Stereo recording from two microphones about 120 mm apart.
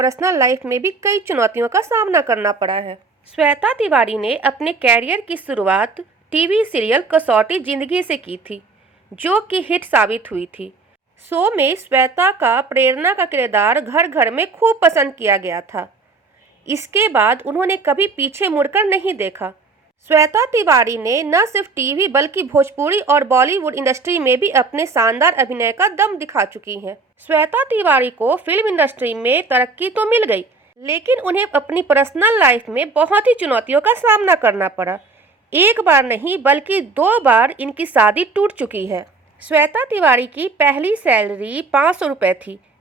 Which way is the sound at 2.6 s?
45° right (ahead or behind).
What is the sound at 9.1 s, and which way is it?
A woman's voice, 15° right (ahead or behind).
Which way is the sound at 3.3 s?
10° right (ahead or behind).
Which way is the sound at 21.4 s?
20° right (ahead or behind).